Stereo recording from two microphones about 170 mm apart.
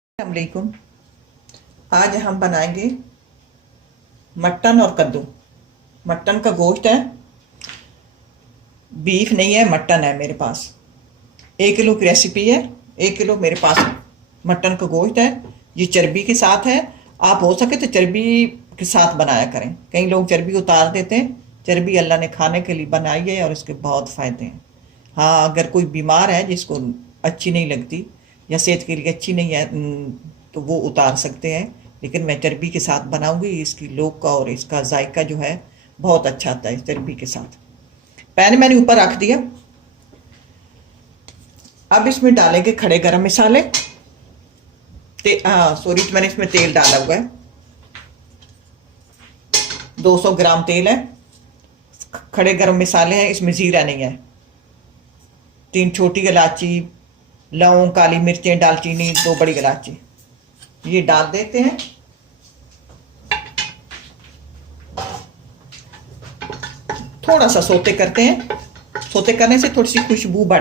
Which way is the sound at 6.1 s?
65° right (ahead or behind).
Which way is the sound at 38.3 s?
55° right (ahead or behind).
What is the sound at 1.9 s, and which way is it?
A woman's voice, 70° right (ahead or behind).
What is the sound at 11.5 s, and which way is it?
Speech, 50° right (ahead or behind).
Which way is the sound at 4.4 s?
70° right (ahead or behind).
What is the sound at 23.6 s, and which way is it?
Speech, 50° right (ahead or behind).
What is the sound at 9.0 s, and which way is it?
Speech, 50° right (ahead or behind).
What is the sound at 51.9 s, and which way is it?
Speech, 50° right (ahead or behind).